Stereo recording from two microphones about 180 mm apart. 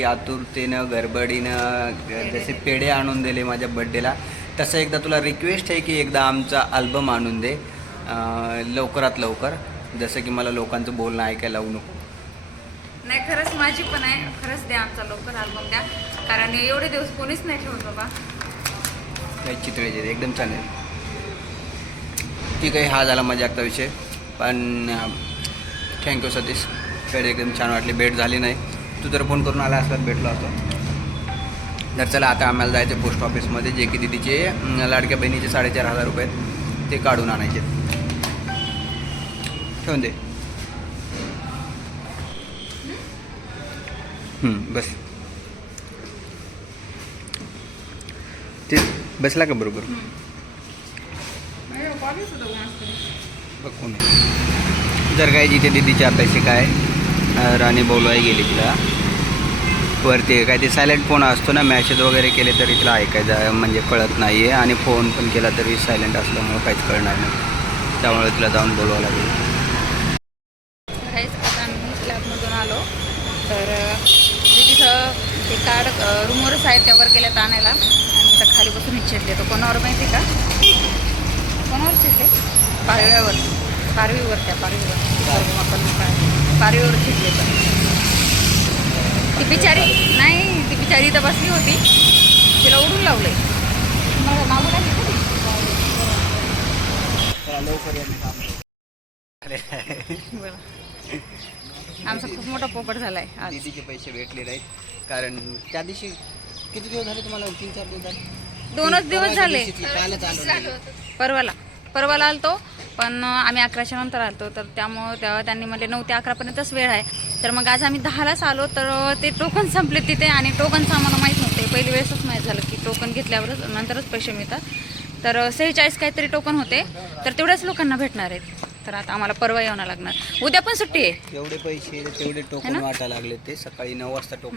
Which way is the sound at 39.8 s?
Centre (ahead or behind).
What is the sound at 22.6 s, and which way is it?
Speech, 5° right (ahead or behind).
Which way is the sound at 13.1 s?
15° left (ahead or behind).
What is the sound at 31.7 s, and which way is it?
A man's voice, 5° right (ahead or behind).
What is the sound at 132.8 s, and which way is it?
Speech, 40° left (ahead or behind).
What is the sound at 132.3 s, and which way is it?
Speech, 65° left (ahead or behind).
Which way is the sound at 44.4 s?
10° left (ahead or behind).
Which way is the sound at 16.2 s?
15° left (ahead or behind).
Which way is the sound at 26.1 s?
5° right (ahead or behind).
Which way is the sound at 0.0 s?
5° right (ahead or behind).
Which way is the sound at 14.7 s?
15° left (ahead or behind).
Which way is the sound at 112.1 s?
5° right (ahead or behind).